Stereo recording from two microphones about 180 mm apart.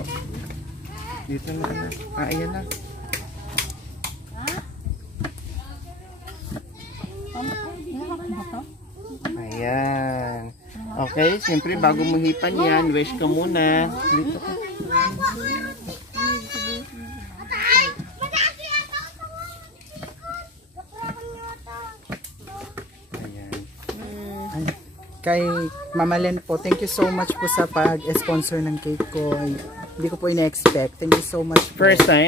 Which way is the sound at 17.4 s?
60° right (ahead or behind).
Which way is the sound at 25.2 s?
10° right (ahead or behind).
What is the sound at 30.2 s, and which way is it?
A child's voice, 15° left (ahead or behind).